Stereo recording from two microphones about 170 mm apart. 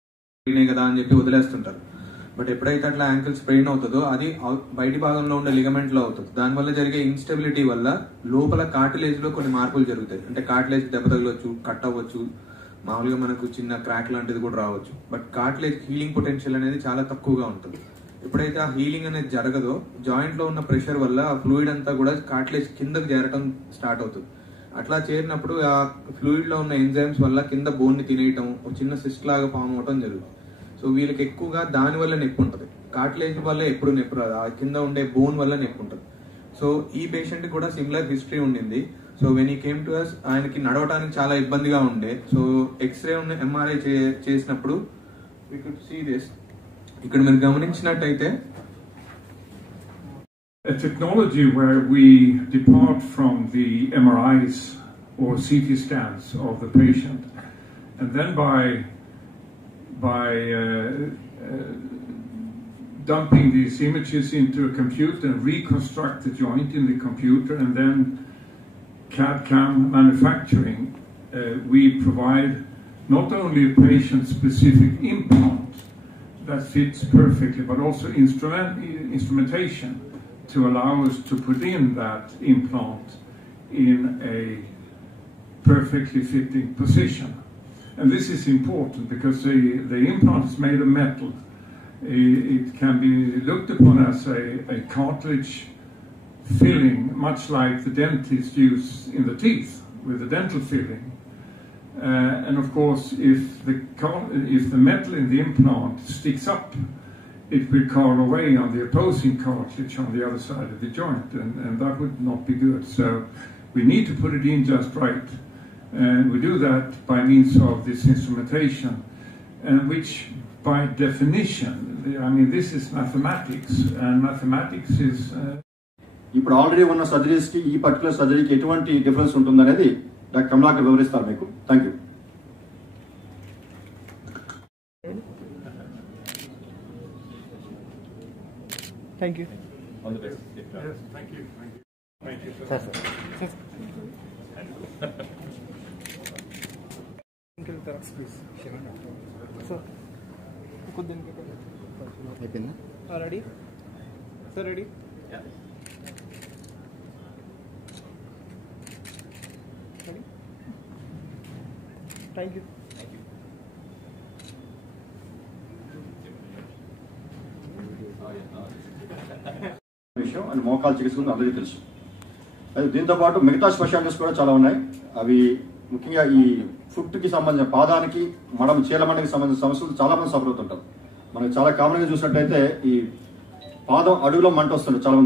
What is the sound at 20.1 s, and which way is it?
A man's voice, 35° right (ahead or behind).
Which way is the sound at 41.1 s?
35° right (ahead or behind).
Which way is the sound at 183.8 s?
30° right (ahead or behind).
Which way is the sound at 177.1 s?
30° right (ahead or behind).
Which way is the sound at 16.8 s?
35° right (ahead or behind).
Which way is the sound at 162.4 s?
45° left (ahead or behind).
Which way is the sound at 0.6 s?
40° right (ahead or behind).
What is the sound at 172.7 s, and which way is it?
A man's voice, 30° right (ahead or behind).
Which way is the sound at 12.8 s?
35° right (ahead or behind).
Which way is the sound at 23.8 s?
25° right (ahead or behind).